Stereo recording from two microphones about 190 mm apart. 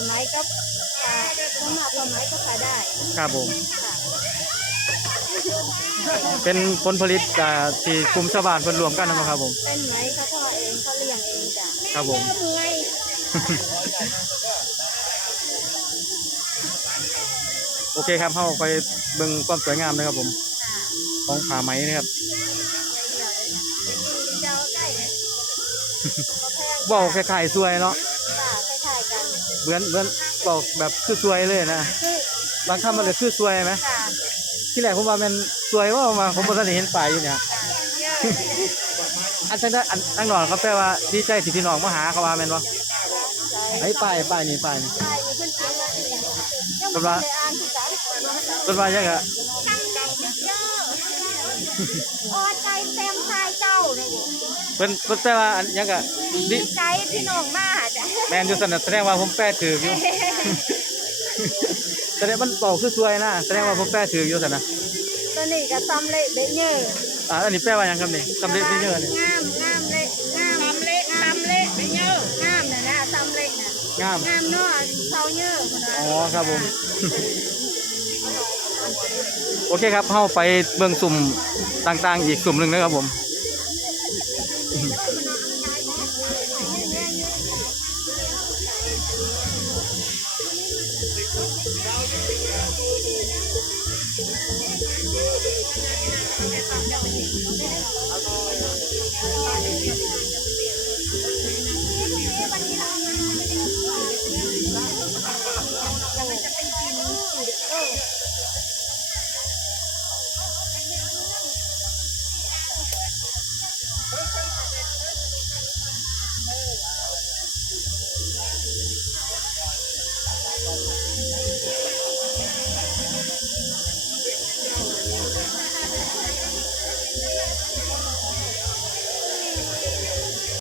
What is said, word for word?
ไม้ก็ข้างนอกก็ไม้ก็ขายได้ครับผมเป็นผลผลิตจากที่กลุ่มชาวบ้านเพิ่นรวมกันนะครับผมเป็นไม้เขาทอดเองเขาเลี้ยงเองจ้ะครับผมโอเคครับเข้าไปเบิ่งความสวยงามนะครับผมของผ้าไหมนะครับบอกคล้ายๆสวยเนาะคล้ายๆกันเหมือนเหมือนบอกแบบคือสวยเลยนะบางคำมันเลยคือสวยไหมที่แรกผมว่ามันสวยว่ามาผมบ่ทันได้เห็นป้ายอยู่เนี่ยอันทั้งอันทั้งนอนเขาแปลว่าดีใจที่พี่น้องมาหาเขาว่าแม่นบ่ไอ้ป้ายป้ายนี่ป้ายนี่เป็นว่าเป็นว่ายังไงโอ้ใจเต็มใจเจ้าเลยเป็นเป็นแปลว่ายังไงดีใจพี่น้องมาจ้ะแมนอยู่สนับแสดงว่าผมแปลถืออยู่แสดงมันเป่าคือสวยนะแสดงว่าผมแปลถืออยู่สนะตัวนี้ก็ซ้ำเละเด้เยอะอ่าอันนี้แปลว่ายังครับนี่ซ้ำเละเด้เยอะนี่งามงามเละงามซ้ำเละซ้ำเละเด้เยอะงามนะนะซ้ำเละนะงามงามเนาะเท่าเยอะอ๋อครับผมโอเคครับเข้าไปเบื้องสุ่มต่างๆอีกสุ่มหนึ่งนะครับผม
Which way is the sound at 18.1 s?
5° right (ahead or behind).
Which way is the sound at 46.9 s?
10° right (ahead or behind).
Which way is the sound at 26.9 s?
10° right (ahead or behind).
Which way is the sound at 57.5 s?
10° right (ahead or behind).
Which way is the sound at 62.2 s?
15° right (ahead or behind).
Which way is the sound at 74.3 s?
50° right (ahead or behind).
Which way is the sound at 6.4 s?
10° right (ahead or behind).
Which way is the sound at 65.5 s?
15° right (ahead or behind).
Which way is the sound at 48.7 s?
10° right (ahead or behind).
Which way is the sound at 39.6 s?
15° right (ahead or behind).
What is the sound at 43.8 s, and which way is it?
Speech, 20° right (ahead or behind).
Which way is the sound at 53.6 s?
25° left (ahead or behind).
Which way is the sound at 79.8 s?
Centre (ahead or behind).